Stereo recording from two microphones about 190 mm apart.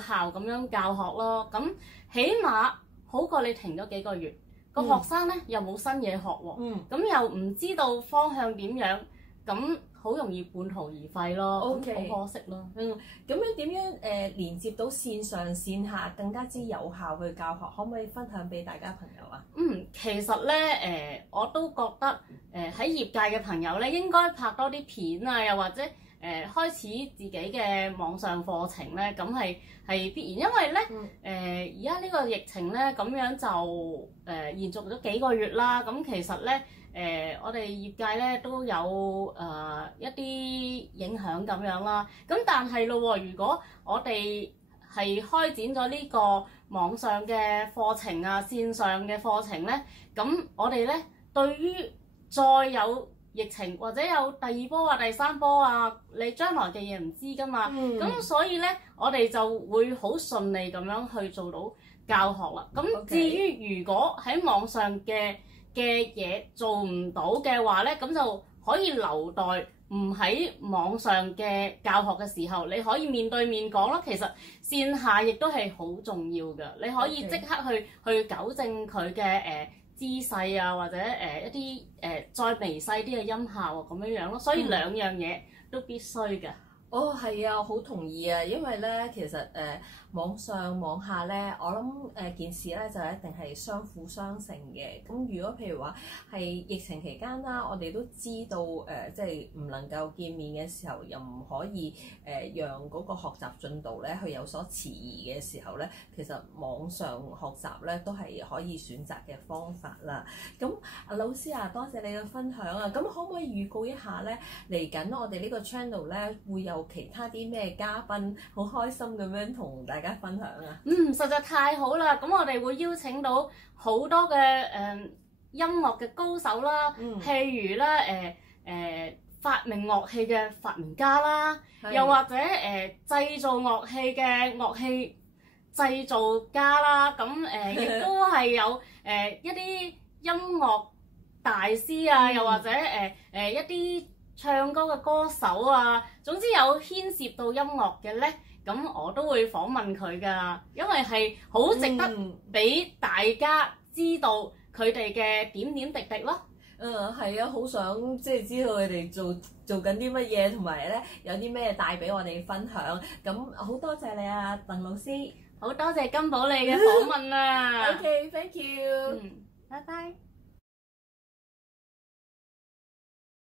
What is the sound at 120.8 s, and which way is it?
A woman's voice, centre (ahead or behind).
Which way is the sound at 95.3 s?
15° right (ahead or behind).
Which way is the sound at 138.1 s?
Centre (ahead or behind).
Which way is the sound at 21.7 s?
5° left (ahead or behind).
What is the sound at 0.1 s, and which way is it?
A woman's voice, centre (ahead or behind).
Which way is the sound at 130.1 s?
5° left (ahead or behind).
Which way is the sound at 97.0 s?
15° right (ahead or behind).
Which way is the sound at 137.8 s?
15° right (ahead or behind).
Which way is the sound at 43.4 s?
Centre (ahead or behind).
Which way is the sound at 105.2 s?
15° right (ahead or behind).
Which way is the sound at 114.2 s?
15° right (ahead or behind).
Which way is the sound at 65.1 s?
Centre (ahead or behind).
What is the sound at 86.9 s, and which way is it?
A woman's voice, 15° right (ahead or behind).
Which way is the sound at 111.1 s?
15° right (ahead or behind).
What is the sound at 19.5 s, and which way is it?
A woman's voice, 5° left (ahead or behind).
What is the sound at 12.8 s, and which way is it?
A woman's voice, 15° right (ahead or behind).